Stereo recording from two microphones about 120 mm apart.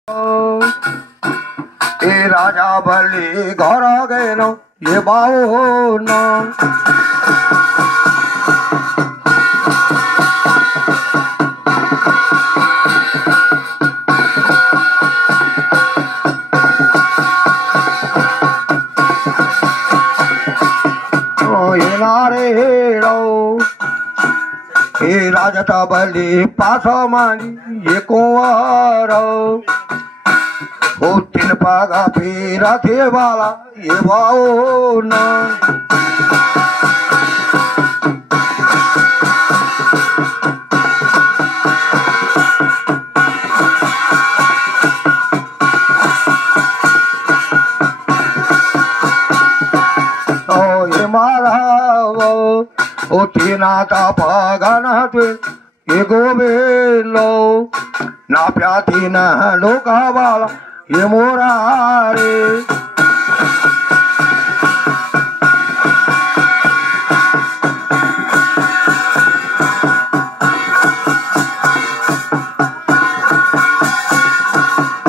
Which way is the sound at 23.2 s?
5° left (ahead or behind).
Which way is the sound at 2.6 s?
10° right (ahead or behind).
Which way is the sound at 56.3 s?
Centre (ahead or behind).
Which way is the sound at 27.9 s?
5° left (ahead or behind).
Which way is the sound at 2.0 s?
35° left (ahead or behind).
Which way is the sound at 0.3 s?
35° left (ahead or behind).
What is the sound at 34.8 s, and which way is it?
Music, 5° left (ahead or behind).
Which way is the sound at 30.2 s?
Centre (ahead or behind).